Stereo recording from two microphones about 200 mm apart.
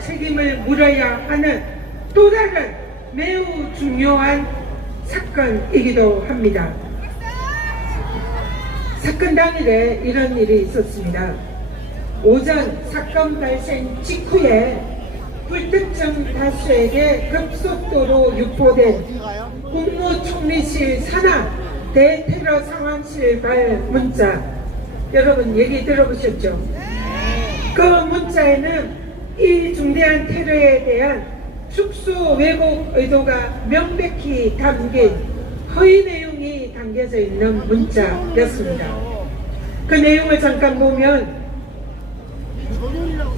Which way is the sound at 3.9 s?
60° right (ahead or behind).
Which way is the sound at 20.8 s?
60° right (ahead or behind).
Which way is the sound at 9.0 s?
60° right (ahead or behind).